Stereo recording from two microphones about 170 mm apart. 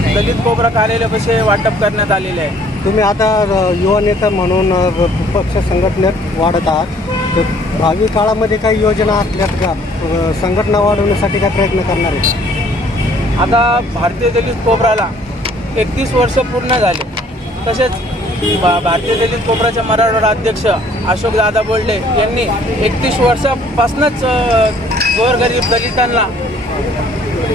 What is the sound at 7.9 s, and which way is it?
Speech, 25° left (ahead or behind).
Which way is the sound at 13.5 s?
30° right (ahead or behind).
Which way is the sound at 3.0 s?
20° left (ahead or behind).